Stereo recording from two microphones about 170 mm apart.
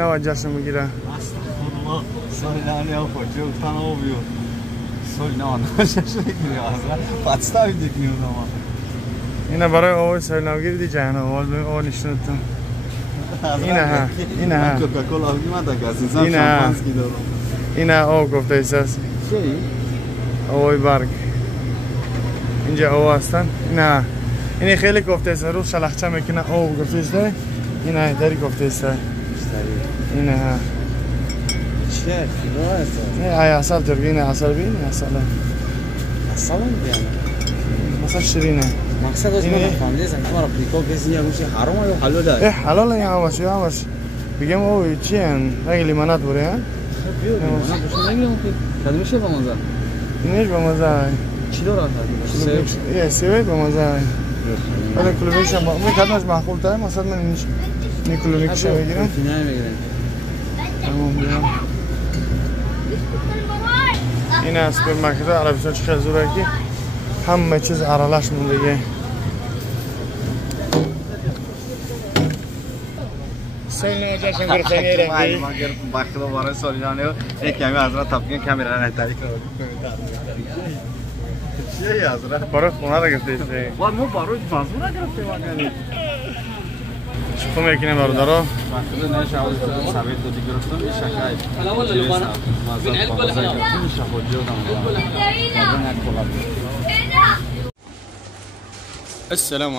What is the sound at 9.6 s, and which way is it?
Speech, centre (ahead or behind).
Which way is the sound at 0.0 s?
20° right (ahead or behind).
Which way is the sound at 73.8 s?
75° right (ahead or behind).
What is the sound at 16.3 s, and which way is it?
Speech, 5° right (ahead or behind).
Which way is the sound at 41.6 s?
55° left (ahead or behind).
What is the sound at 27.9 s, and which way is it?
Speech, centre (ahead or behind).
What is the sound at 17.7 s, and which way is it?
Speech, 5° right (ahead or behind).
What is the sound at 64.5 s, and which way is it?
Speech, 5° left (ahead or behind).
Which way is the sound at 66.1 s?
10° right (ahead or behind).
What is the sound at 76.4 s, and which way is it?
Speech, 10° right (ahead or behind).